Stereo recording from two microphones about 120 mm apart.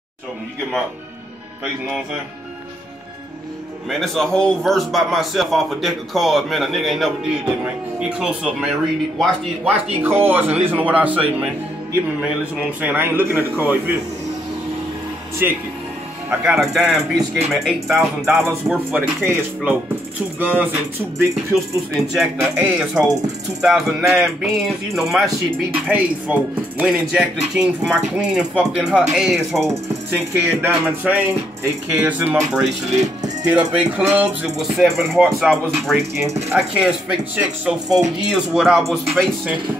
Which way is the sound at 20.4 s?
15° right (ahead or behind).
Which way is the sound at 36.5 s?
5° right (ahead or behind).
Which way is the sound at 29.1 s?
5° right (ahead or behind).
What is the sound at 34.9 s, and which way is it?
Speech, centre (ahead or behind).